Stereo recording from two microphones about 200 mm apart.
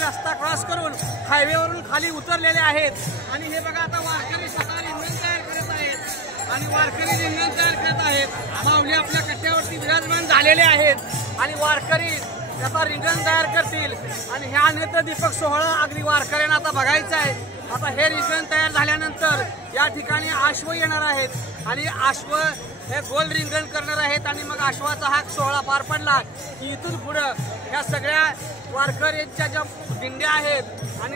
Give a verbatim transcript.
रस्ता क्रॉस करून हायवेवरून खाली उतरलेले आहेत आणि हे बघा आता वारकरी स्वतः रिंगण तयार करत आहेत आणि वारकरी रिंगण तयार करत आहेत। माऊली आपल्या कट्ट्यावरती विराजमान झालेले आहेत आणि वारकरी त्याचा रिंगण तयार करतील आणि ह्या नेत्र दीपक सोहळा अगदी वारकऱ्यांना आता बघायचा आहे। आता हे रिंगण तयार झाल्यानंतर या ठिकाणी आश्व येणार आहेत आणि आश्व हे गोल रिंगण करणार आहेत आणि मग आश्वाचा हा सोहळा पार पडला की इथून पुढे ह्या सगळ्या वारकऱ्यांच्या ज्या दिंड्या आहेत आणि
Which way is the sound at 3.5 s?
60° right (ahead or behind).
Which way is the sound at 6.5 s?
60° right (ahead or behind).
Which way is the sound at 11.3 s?
5° left (ahead or behind).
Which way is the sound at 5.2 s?
50° right (ahead or behind).